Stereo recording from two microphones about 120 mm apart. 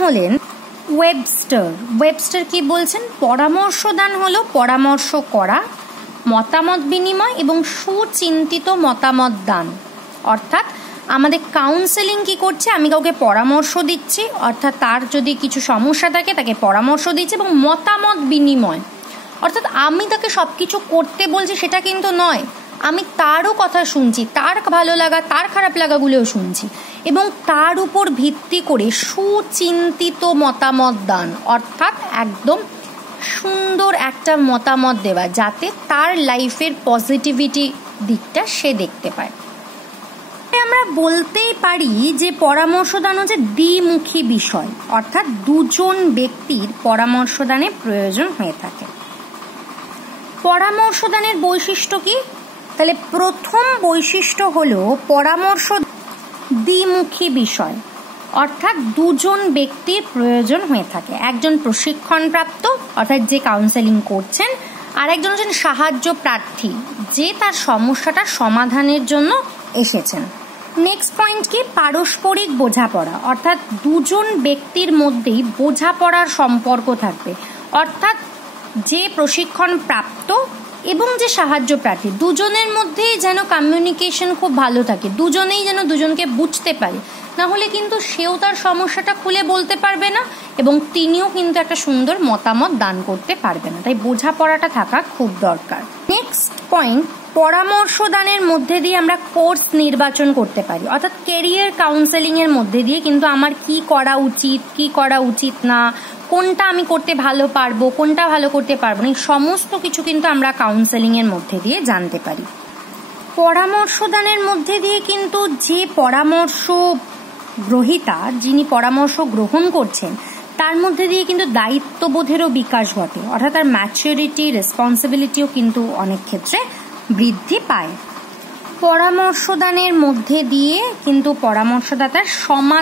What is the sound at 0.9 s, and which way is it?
A woman's voice, 15° right (ahead or behind).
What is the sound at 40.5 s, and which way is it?
A woman's voice, 15° right (ahead or behind).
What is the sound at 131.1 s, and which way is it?
A woman's voice, 10° right (ahead or behind).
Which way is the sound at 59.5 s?
10° right (ahead or behind).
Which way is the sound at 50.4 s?
20° right (ahead or behind).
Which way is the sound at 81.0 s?
Centre (ahead or behind).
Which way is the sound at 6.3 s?
5° right (ahead or behind).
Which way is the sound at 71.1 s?
20° right (ahead or behind).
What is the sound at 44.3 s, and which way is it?
A woman's voice, 15° right (ahead or behind).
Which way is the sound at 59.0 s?
Centre (ahead or behind).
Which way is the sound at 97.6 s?
15° right (ahead or behind).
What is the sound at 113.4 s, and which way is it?
A woman's voice, 20° right (ahead or behind).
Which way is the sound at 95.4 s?
25° right (ahead or behind).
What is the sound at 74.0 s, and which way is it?
A woman's voice, centre (ahead or behind).